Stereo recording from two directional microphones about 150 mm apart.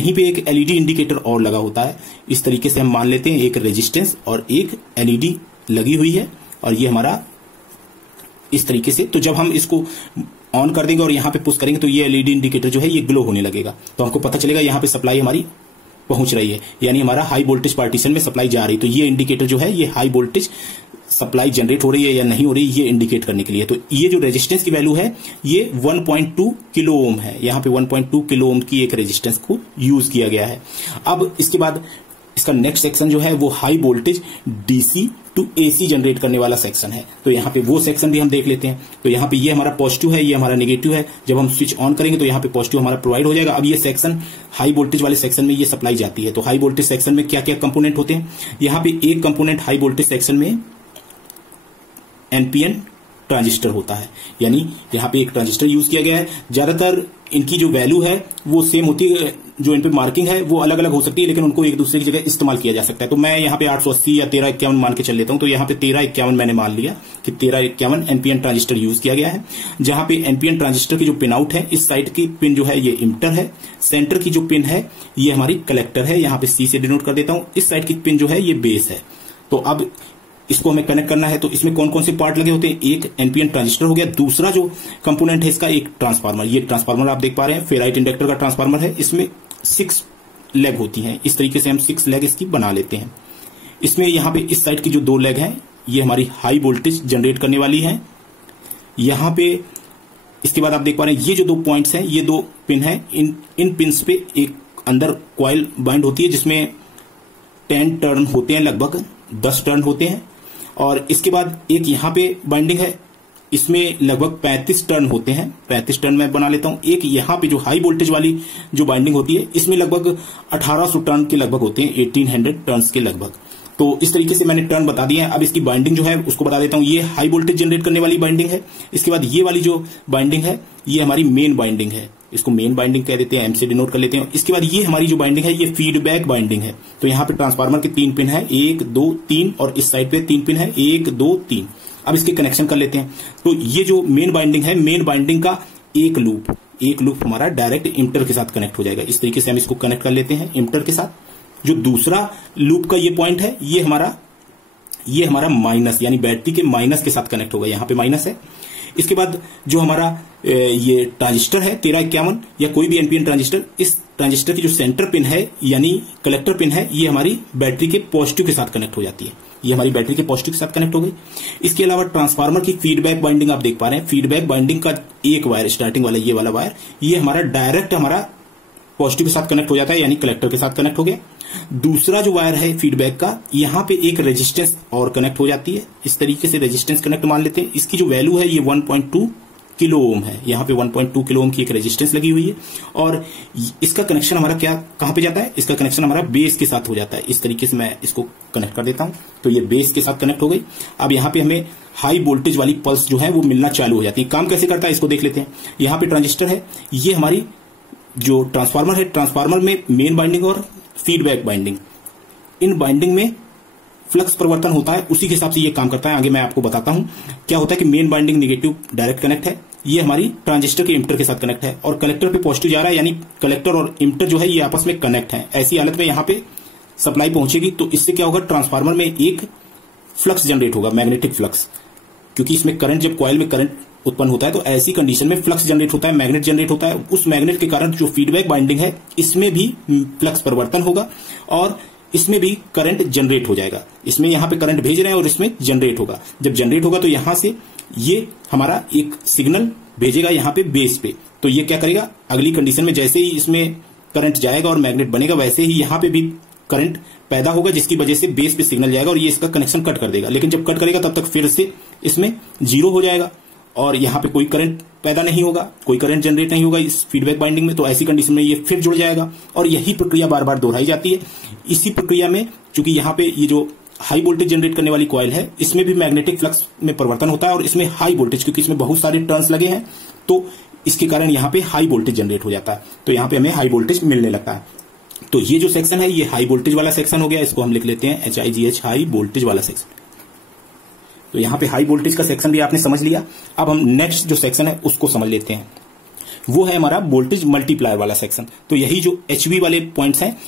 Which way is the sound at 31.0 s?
30° left (ahead or behind).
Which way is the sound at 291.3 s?
35° left (ahead or behind).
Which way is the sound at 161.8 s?
40° left (ahead or behind).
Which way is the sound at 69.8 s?
45° left (ahead or behind).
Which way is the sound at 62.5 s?
40° left (ahead or behind).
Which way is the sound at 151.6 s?
45° left (ahead or behind).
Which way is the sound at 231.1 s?
40° left (ahead or behind).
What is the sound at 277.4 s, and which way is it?
Speech, 40° left (ahead or behind).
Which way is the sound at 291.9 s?
15° left (ahead or behind).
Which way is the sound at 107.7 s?
45° left (ahead or behind).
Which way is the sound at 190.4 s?
45° left (ahead or behind).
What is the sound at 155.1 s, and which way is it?
Speech, 45° left (ahead or behind).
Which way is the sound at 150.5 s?
30° left (ahead or behind).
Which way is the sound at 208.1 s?
45° left (ahead or behind).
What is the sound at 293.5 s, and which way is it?
Speech, 35° left (ahead or behind).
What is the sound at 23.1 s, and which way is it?
Speech, 45° left (ahead or behind).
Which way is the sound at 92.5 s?
45° left (ahead or behind).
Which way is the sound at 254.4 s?
40° left (ahead or behind).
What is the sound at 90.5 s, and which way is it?
Speech, 45° left (ahead or behind).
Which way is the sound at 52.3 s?
50° left (ahead or behind).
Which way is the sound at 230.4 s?
40° left (ahead or behind).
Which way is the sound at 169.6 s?
30° left (ahead or behind).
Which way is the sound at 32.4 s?
40° left (ahead or behind).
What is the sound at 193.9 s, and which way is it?
Speech, 50° left (ahead or behind).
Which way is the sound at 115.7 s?
45° left (ahead or behind).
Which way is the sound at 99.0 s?
45° left (ahead or behind).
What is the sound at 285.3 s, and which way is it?
Speech, 45° left (ahead or behind).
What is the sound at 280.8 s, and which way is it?
Speech, 40° left (ahead or behind).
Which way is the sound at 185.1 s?
45° left (ahead or behind).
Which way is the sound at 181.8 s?
50° left (ahead or behind).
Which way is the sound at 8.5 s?
45° left (ahead or behind).